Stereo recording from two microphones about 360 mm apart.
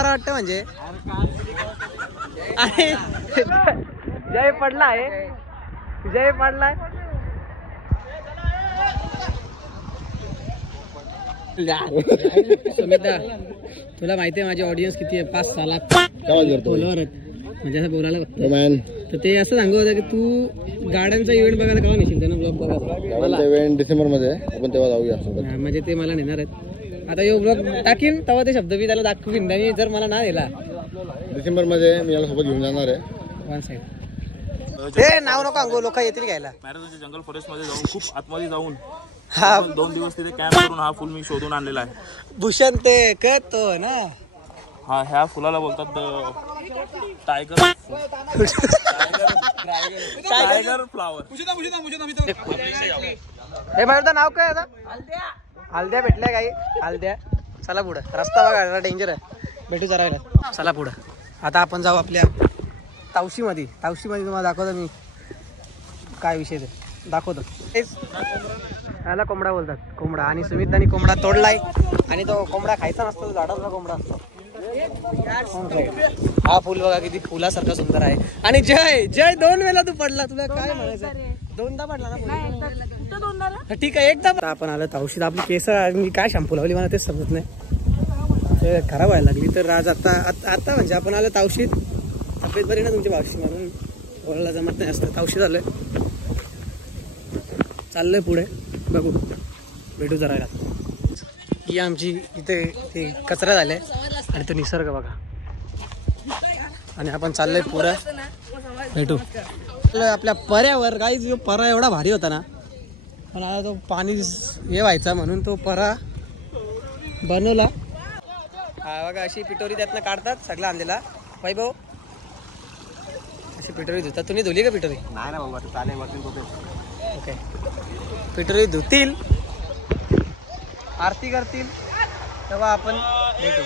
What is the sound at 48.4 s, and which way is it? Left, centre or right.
Speech, centre.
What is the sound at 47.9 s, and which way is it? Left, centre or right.
A man's voice, right.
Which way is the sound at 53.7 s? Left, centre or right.
Centre.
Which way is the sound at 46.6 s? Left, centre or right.
Right.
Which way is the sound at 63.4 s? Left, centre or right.
Centre.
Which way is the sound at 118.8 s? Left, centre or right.
Centre.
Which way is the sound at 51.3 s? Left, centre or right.
Right.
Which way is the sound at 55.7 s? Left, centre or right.
Centre.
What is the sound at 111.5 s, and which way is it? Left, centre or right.
A man's voice, centre.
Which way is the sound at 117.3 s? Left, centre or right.
Right.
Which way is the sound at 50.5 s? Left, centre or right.
Centre.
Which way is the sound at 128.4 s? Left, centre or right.
Centre.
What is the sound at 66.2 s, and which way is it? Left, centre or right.
Speech, centre.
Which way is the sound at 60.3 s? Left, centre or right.
Centre.